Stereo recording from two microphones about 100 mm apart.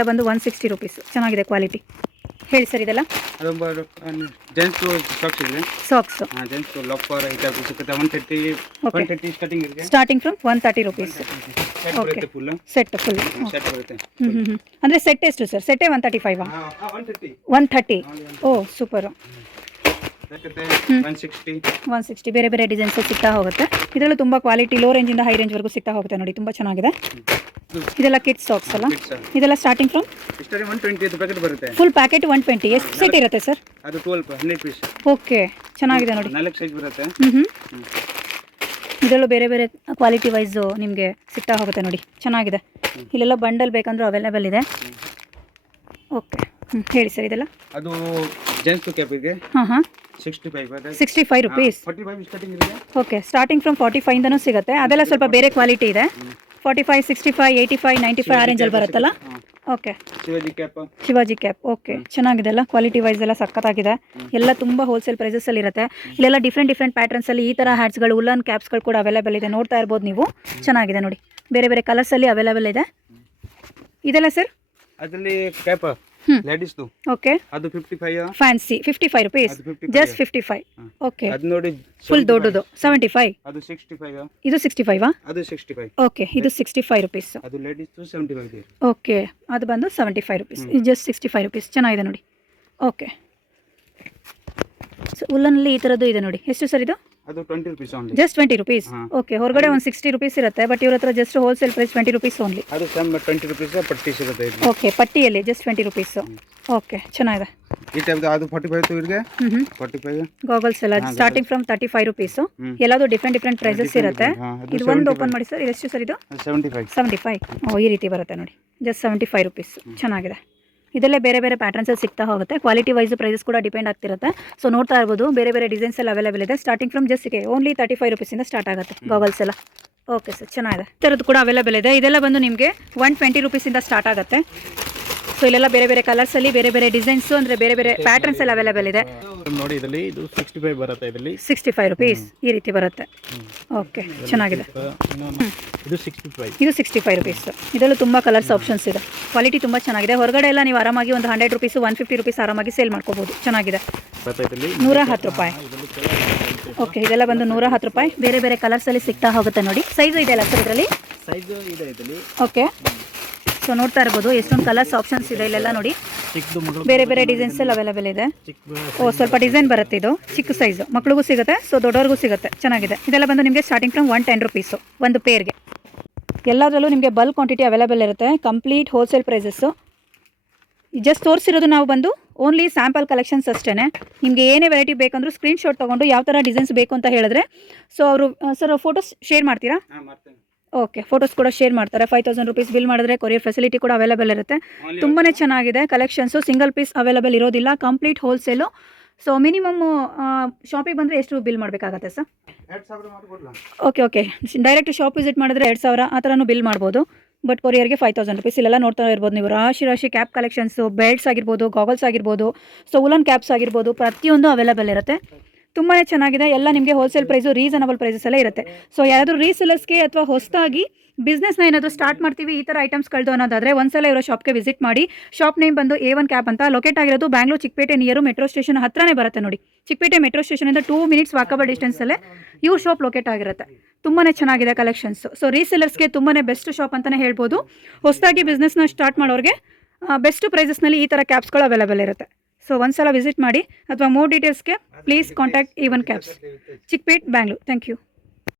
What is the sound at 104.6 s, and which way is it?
Speech, 55° right (ahead or behind).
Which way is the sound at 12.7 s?
40° right (ahead or behind).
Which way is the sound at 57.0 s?
35° right (ahead or behind).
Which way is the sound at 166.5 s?
35° right (ahead or behind).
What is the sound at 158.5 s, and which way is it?
Speech, 30° right (ahead or behind).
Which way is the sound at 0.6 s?
20° right (ahead or behind).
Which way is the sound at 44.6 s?
50° right (ahead or behind).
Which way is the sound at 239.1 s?
90° right.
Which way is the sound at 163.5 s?
20° right (ahead or behind).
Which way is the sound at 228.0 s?
40° right (ahead or behind).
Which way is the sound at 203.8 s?
75° right (ahead or behind).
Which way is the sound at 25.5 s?
50° right (ahead or behind).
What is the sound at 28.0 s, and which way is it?
Speech, 30° right (ahead or behind).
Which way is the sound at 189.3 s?
30° right (ahead or behind).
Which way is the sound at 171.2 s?
30° right (ahead or behind).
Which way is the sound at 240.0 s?
45° right (ahead or behind).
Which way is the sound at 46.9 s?
20° right (ahead or behind).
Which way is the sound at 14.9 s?
45° right (ahead or behind).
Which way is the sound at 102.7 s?
35° left (ahead or behind).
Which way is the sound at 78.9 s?
50° right (ahead or behind).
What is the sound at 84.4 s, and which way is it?
Speech, 40° right (ahead or behind).